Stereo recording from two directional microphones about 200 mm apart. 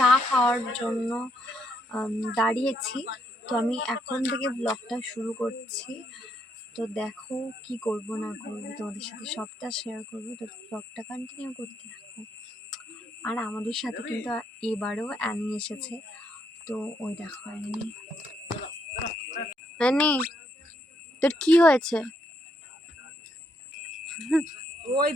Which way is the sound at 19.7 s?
5° left (ahead or behind).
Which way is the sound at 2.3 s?
5° left (ahead or behind).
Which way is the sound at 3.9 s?
60° left (ahead or behind).